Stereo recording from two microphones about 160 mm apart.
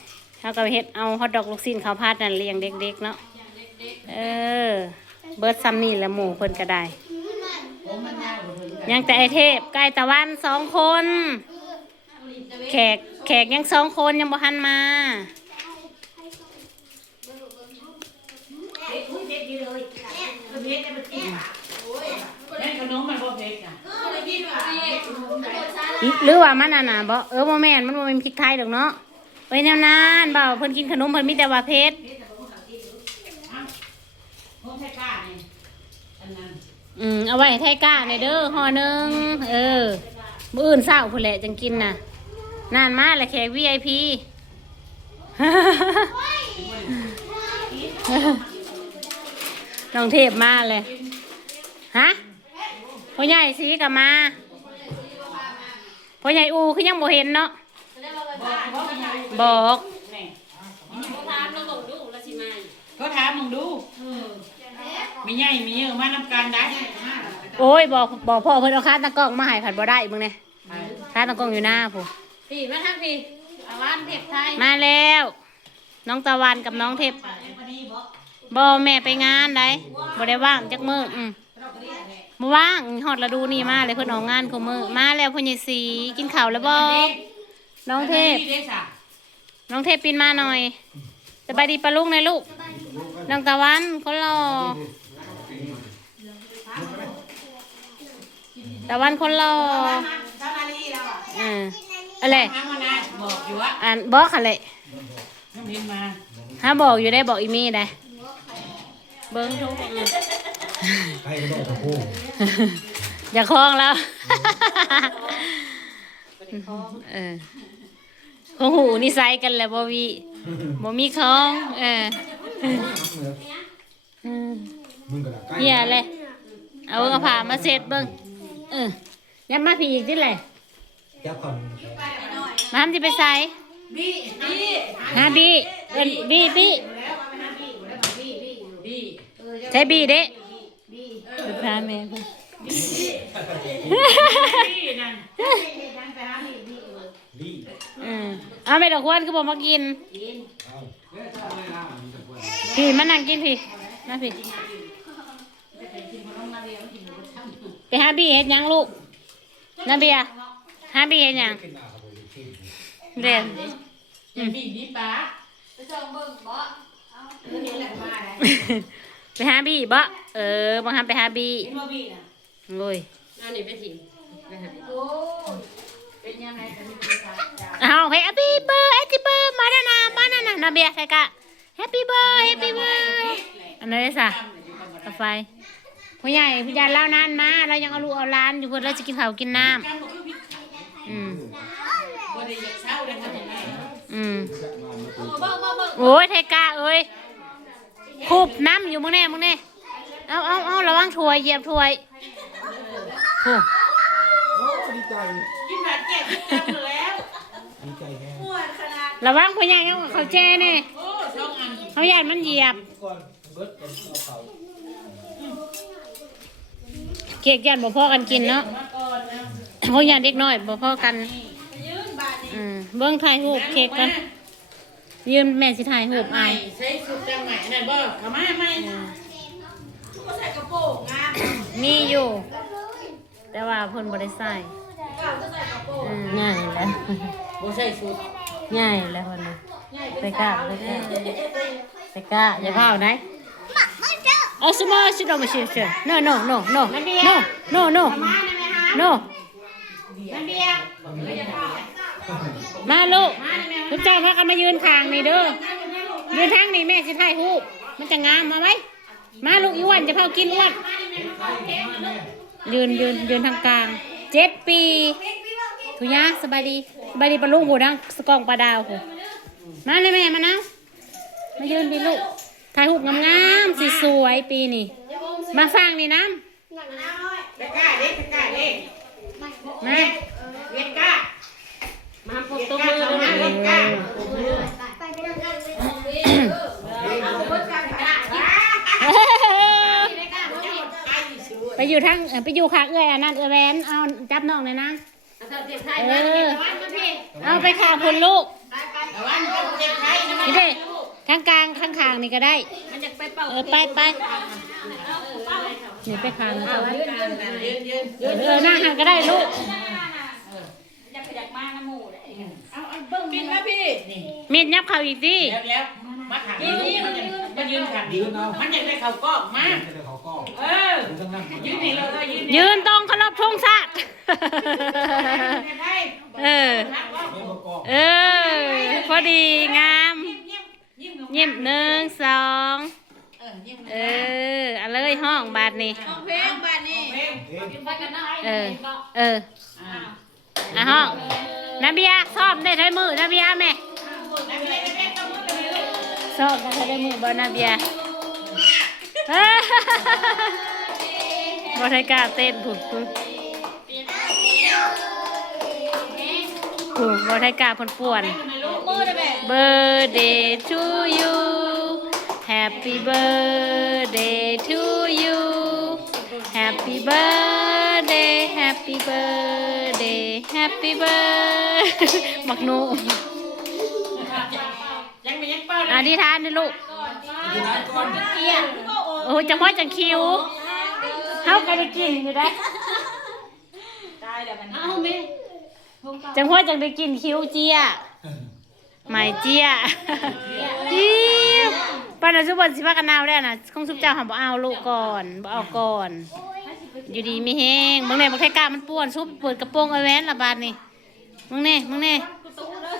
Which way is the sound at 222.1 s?
15° right (ahead or behind).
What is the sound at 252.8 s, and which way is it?
A child's voice, 30° right (ahead or behind).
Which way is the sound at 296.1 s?
90° right.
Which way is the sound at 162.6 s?
10° right (ahead or behind).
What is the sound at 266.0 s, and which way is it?
A woman's voice, 90° right.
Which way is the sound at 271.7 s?
90° right.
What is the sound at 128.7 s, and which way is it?
A woman's voice, 35° right (ahead or behind).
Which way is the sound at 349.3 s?
5° right (ahead or behind).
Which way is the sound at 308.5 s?
90° right.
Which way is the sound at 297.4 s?
60° right (ahead or behind).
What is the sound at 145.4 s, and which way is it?
A woman's voice, 25° right (ahead or behind).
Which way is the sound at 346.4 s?
20° right (ahead or behind).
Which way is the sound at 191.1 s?
5° right (ahead or behind).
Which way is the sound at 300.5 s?
20° right (ahead or behind).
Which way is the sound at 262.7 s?
60° right (ahead or behind).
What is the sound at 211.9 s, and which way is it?
Speech, 45° right (ahead or behind).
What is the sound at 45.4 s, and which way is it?
A woman's voice, 10° right (ahead or behind).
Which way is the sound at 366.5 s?
Centre (ahead or behind).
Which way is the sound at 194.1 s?
15° right (ahead or behind).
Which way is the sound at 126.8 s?
5° right (ahead or behind).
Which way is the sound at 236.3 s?
25° left (ahead or behind).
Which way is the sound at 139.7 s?
10° right (ahead or behind).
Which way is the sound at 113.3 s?
15° right (ahead or behind).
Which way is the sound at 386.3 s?
20° right (ahead or behind).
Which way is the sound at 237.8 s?
40° left (ahead or behind).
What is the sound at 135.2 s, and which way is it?
A woman's voice, 60° right (ahead or behind).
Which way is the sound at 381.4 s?
15° right (ahead or behind).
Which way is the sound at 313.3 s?
50° right (ahead or behind).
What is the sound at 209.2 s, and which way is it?
A woman's voice, 25° right (ahead or behind).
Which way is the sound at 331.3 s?
Centre (ahead or behind).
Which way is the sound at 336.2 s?
65° right (ahead or behind).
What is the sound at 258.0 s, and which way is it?
A woman's voice, 55° right (ahead or behind).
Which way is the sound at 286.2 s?
90° right.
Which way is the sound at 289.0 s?
40° right (ahead or behind).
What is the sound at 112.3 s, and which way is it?
Speech, 30° right (ahead or behind).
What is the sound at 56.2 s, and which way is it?
A woman's voice, 10° right (ahead or behind).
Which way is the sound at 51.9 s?
25° right (ahead or behind).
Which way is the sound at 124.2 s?
25° right (ahead or behind).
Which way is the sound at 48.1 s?
25° right (ahead or behind).